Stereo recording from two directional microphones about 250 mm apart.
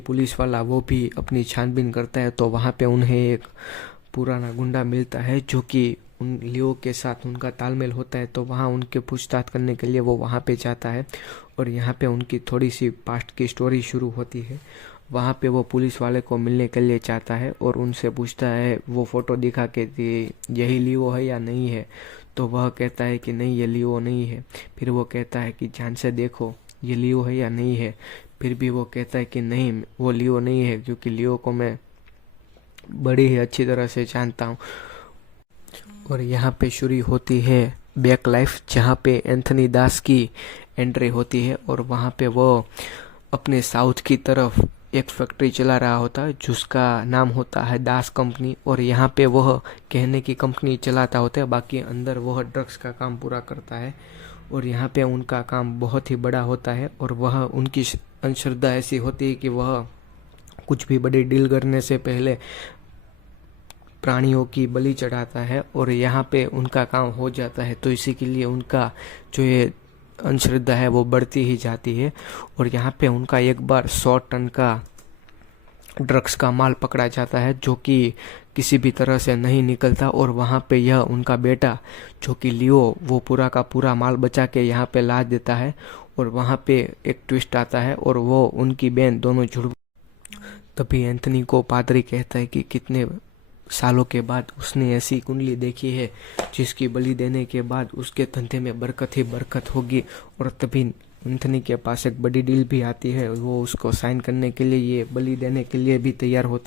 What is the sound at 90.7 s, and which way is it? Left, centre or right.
Speech, left.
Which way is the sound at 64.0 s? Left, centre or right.
Left.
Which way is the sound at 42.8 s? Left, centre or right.
Left.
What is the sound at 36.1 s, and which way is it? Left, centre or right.
Speech, left.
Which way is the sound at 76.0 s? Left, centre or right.
Left.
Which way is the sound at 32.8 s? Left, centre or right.
Left.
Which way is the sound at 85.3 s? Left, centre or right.
Left.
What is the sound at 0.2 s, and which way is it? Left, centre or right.
Speech, left.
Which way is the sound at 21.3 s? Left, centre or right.
Left.